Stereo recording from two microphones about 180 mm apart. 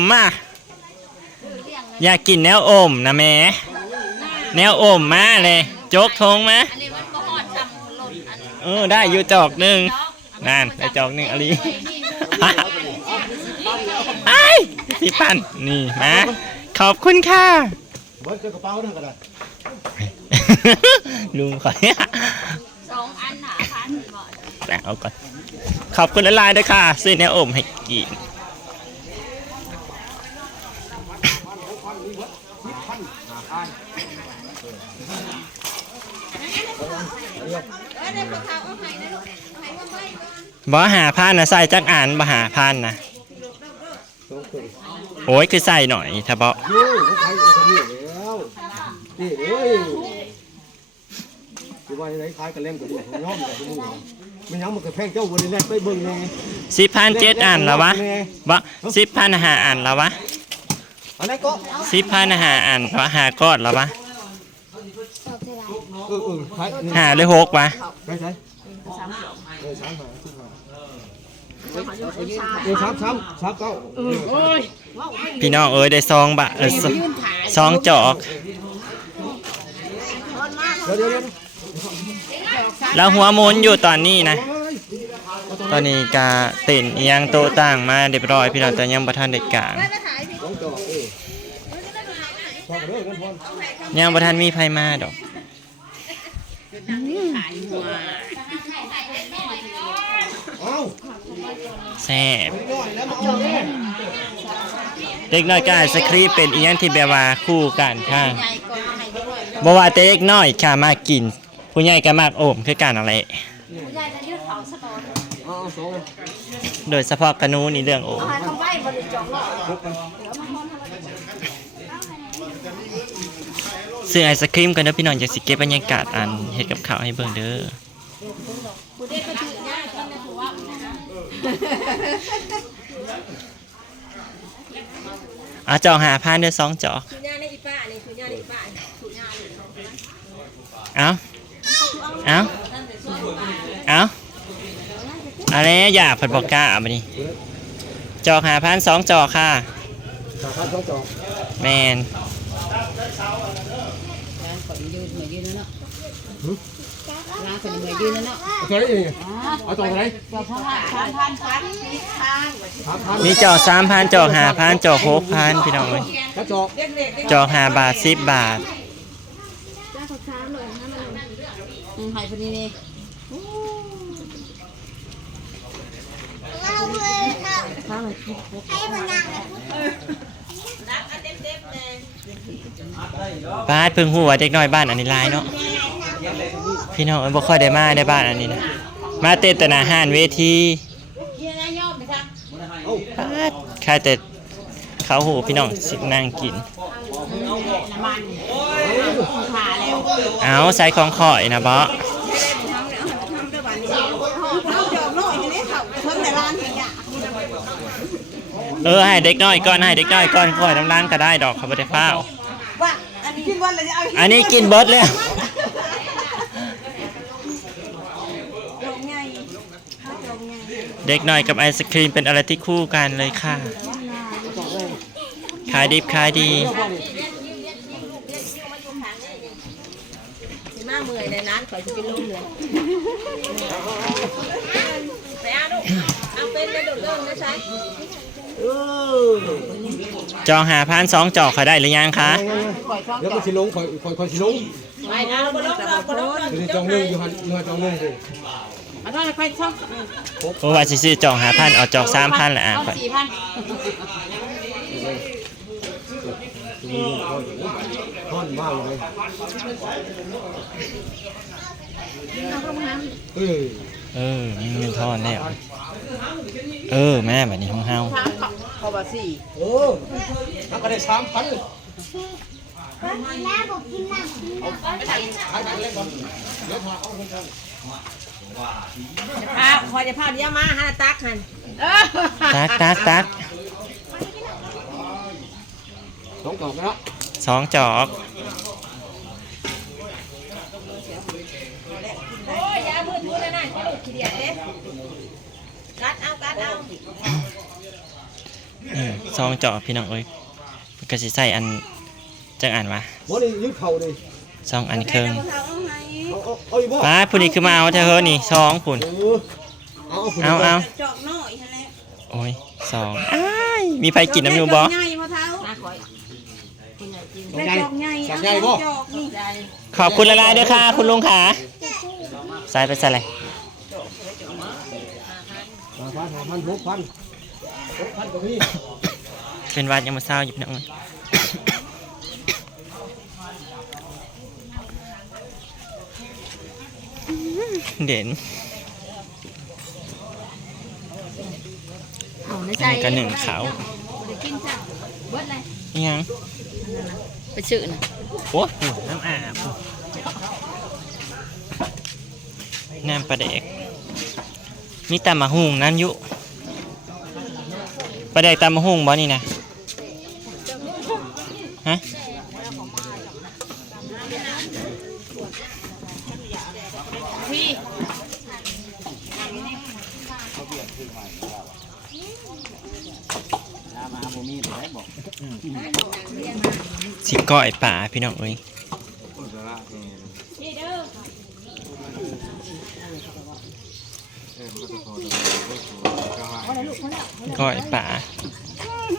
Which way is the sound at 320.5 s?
15° right (ahead or behind).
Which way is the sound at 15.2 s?
5° left (ahead or behind).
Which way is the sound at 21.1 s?
25° right (ahead or behind).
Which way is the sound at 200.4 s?
5° left (ahead or behind).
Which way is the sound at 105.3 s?
30° left (ahead or behind).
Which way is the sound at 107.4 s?
30° left (ahead or behind).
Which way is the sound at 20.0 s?
15° left (ahead or behind).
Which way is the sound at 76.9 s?
65° left (ahead or behind).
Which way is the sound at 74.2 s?
70° left (ahead or behind).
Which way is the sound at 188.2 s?
Centre (ahead or behind).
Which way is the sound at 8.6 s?
10° left (ahead or behind).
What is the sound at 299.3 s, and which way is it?
Speech, 5° left (ahead or behind).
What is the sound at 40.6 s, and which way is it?
Speech, 5° left (ahead or behind).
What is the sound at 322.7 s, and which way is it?
Speech, 15° left (ahead or behind).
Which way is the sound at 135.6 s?
10° left (ahead or behind).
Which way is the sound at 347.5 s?
70° left (ahead or behind).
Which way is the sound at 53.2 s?
10° left (ahead or behind).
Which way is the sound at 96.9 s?
85° left.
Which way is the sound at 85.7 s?
20° left (ahead or behind).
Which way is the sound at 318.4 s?
50° left (ahead or behind).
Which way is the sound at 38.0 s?
65° left (ahead or behind).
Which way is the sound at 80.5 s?
25° left (ahead or behind).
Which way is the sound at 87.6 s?
Centre (ahead or behind).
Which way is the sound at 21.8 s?
Centre (ahead or behind).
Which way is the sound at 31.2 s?
15° left (ahead or behind).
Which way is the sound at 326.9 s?
55° right (ahead or behind).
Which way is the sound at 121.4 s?
10° left (ahead or behind).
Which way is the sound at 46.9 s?
25° left (ahead or behind).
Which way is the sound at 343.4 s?
10° left (ahead or behind).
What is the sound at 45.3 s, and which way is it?
Speech, 10° left (ahead or behind).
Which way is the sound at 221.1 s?
5° left (ahead or behind).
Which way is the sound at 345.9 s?
25° left (ahead or behind).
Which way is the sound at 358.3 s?
5° left (ahead or behind).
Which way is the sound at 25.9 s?
10° left (ahead or behind).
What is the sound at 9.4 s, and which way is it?
Speech, centre (ahead or behind).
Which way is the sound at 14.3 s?
10° left (ahead or behind).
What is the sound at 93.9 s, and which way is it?
Speech, 20° left (ahead or behind).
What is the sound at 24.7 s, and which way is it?
Speech, 10° right (ahead or behind).